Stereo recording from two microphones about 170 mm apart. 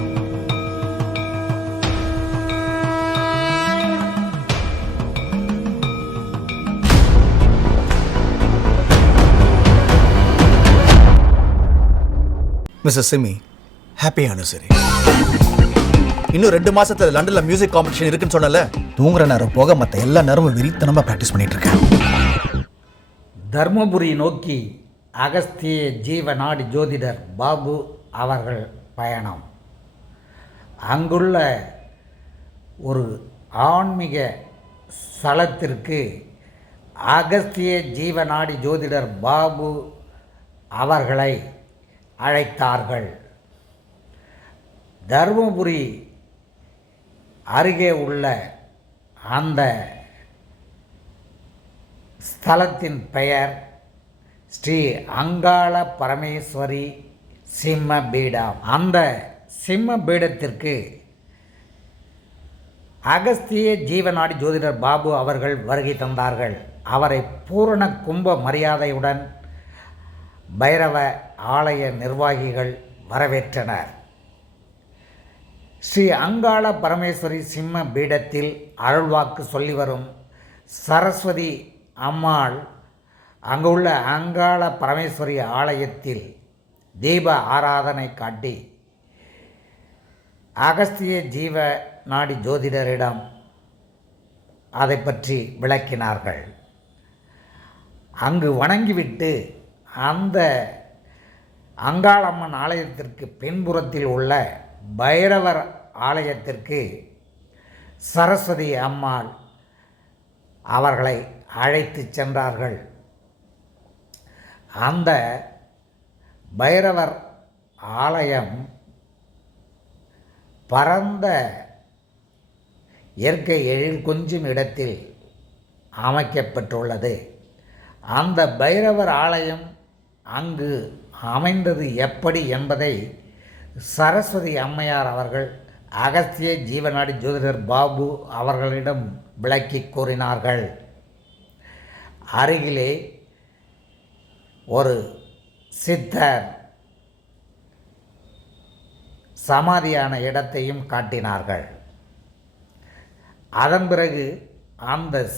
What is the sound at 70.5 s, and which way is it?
Speech, 15° left (ahead or behind).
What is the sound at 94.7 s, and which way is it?
A man's voice, 15° left (ahead or behind).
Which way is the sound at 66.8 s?
15° left (ahead or behind).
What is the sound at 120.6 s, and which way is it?
A man's voice, 20° left (ahead or behind).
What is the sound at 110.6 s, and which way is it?
A man's voice, 20° left (ahead or behind).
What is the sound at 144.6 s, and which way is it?
Speech, 15° left (ahead or behind).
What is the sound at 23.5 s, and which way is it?
Speech, 15° left (ahead or behind).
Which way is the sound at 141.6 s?
15° left (ahead or behind).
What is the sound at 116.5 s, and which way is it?
A man's voice, 15° left (ahead or behind).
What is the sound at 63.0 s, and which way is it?
A man's voice, 15° left (ahead or behind).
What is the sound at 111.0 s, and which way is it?
A man's voice, 20° left (ahead or behind).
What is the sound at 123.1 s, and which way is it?
A man's voice, 20° left (ahead or behind).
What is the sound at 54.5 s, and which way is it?
A man's voice, 15° left (ahead or behind).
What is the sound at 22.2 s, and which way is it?
Music, centre (ahead or behind).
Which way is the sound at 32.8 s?
15° left (ahead or behind).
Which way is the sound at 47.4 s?
15° left (ahead or behind).